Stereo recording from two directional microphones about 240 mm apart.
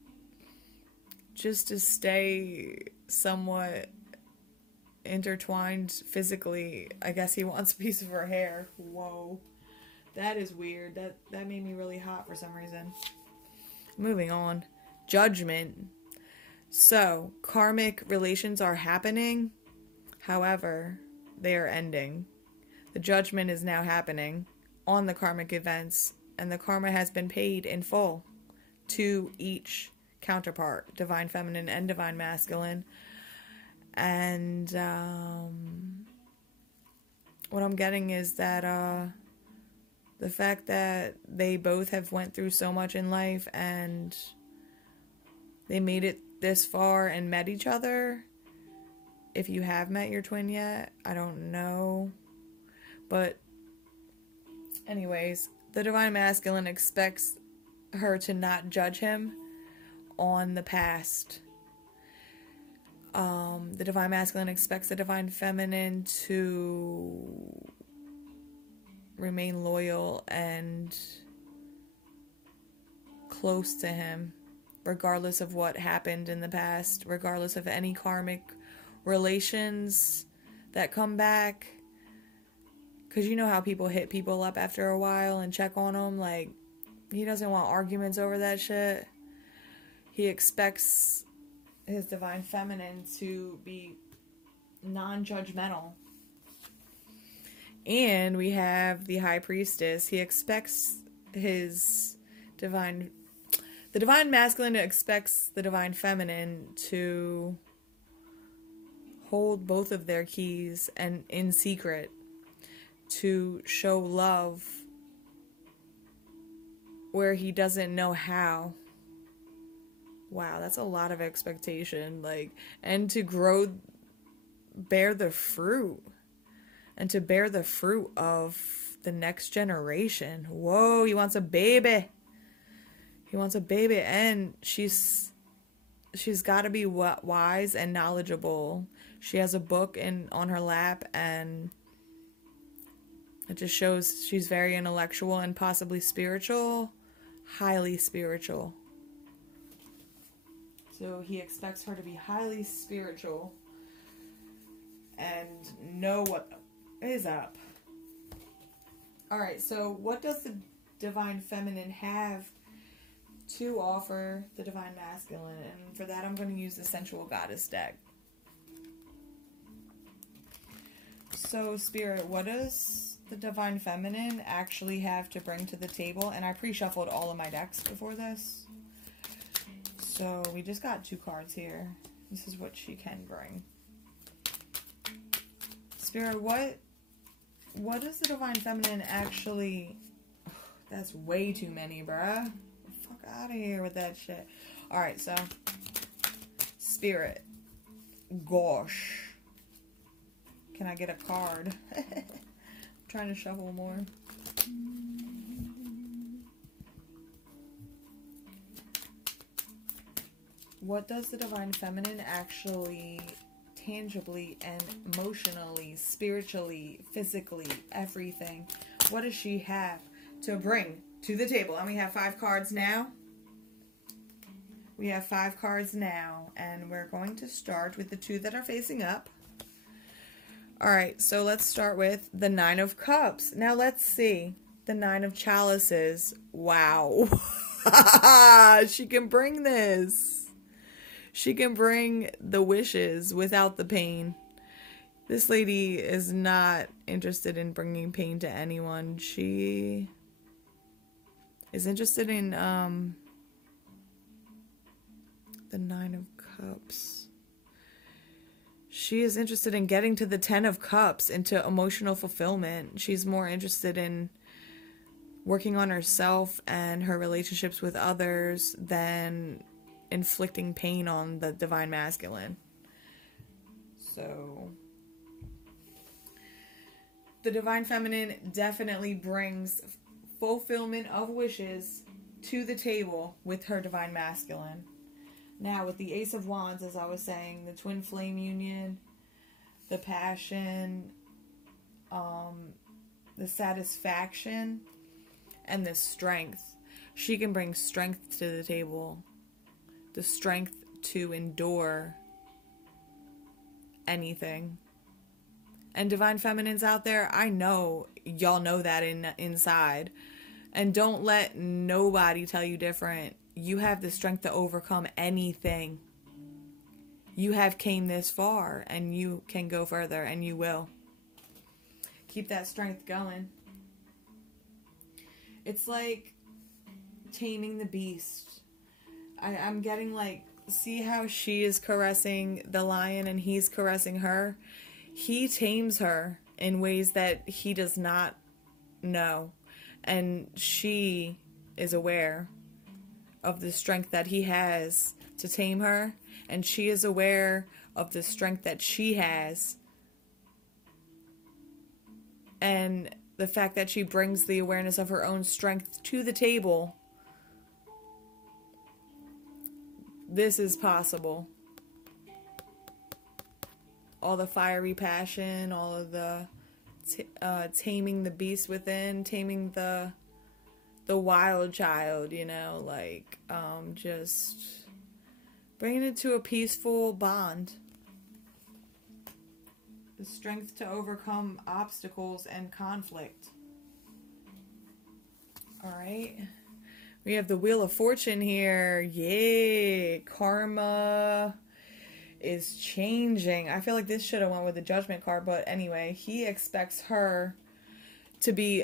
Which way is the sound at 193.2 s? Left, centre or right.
Left.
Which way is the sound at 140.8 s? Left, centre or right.
Left.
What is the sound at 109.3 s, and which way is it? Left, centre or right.
Speech, left.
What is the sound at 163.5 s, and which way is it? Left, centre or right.
Speech, left.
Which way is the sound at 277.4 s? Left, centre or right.
Left.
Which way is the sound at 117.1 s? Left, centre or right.
Left.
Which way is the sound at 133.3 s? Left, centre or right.
Left.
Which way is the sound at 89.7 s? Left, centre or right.
Left.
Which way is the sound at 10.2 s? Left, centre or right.
Left.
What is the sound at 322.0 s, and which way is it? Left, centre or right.
Speech, left.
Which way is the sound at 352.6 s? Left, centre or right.
Left.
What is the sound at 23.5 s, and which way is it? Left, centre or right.
Speech, left.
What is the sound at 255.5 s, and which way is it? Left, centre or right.
Speech, left.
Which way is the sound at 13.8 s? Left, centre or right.
Left.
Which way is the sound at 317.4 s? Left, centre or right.
Left.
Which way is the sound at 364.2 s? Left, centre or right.
Left.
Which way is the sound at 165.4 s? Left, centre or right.
Left.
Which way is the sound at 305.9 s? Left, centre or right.
Left.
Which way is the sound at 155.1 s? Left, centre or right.
Left.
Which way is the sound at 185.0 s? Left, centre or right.
Centre.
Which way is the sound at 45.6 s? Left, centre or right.
Left.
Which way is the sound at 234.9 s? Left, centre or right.
Left.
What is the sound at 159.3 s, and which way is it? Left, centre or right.
Speech, left.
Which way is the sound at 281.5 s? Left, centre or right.
Left.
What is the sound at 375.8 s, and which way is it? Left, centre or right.
Speech, left.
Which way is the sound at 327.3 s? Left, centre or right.
Left.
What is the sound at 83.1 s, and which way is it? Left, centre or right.
Speech, left.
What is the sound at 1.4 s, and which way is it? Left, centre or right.
Speech, left.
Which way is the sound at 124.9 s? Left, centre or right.
Left.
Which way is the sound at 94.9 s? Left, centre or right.
Left.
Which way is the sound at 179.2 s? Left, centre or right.
Centre.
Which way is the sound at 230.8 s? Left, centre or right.
Left.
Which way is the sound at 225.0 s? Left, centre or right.
Left.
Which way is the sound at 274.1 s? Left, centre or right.
Left.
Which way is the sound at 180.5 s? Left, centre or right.
Left.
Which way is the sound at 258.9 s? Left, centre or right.
Left.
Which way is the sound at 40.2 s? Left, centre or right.
Left.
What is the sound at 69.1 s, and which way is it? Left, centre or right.
A woman's voice, left.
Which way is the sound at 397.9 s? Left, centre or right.
Left.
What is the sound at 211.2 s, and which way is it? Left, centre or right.
Speech, left.